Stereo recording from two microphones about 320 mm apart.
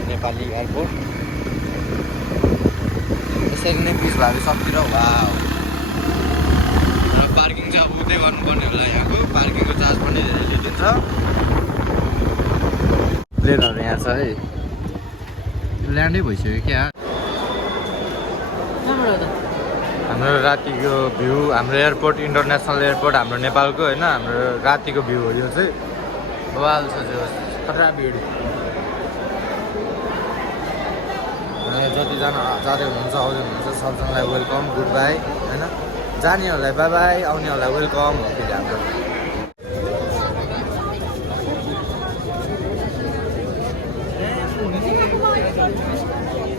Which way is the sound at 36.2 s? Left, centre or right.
Centre.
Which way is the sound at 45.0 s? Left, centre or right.
Right.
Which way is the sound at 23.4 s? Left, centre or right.
Centre.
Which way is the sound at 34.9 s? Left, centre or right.
Centre.